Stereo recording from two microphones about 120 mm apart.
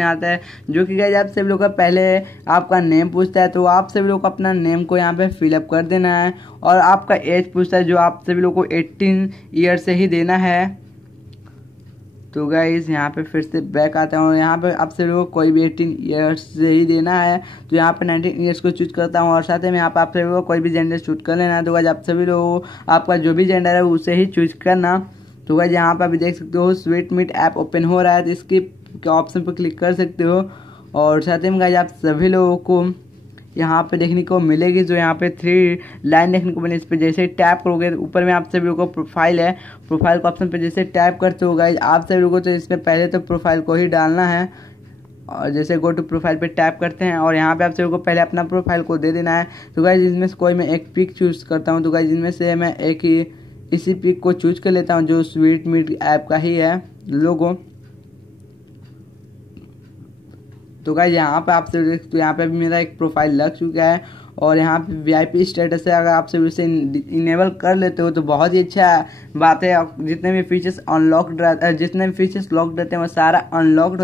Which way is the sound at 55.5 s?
40° left (ahead or behind).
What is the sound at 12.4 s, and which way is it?
Speech, 10° left (ahead or behind).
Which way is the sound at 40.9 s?
30° left (ahead or behind).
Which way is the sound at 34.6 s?
25° left (ahead or behind).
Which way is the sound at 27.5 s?
40° left (ahead or behind).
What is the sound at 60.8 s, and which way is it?
Speech, 35° left (ahead or behind).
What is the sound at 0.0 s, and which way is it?
Speech, 5° left (ahead or behind).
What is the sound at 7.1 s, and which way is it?
Speech, 10° left (ahead or behind).